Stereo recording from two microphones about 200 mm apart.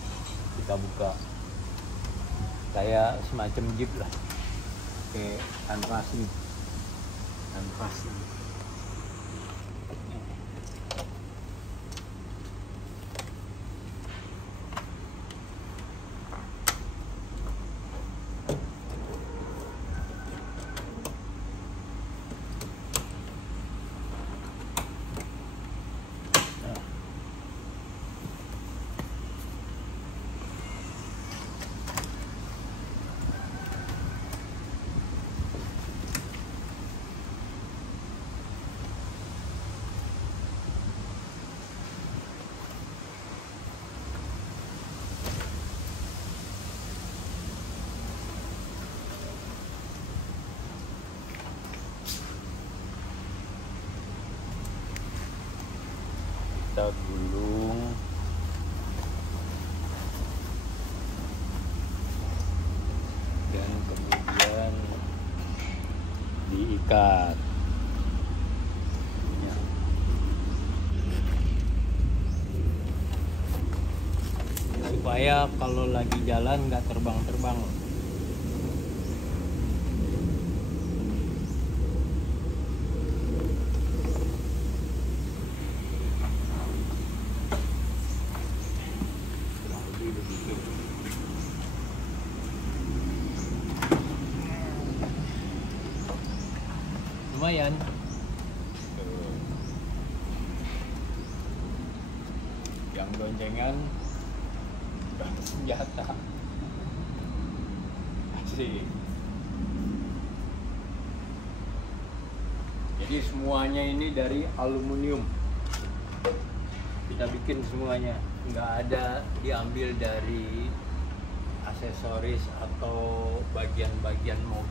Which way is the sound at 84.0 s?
Centre (ahead or behind).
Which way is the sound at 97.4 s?
35° left (ahead or behind).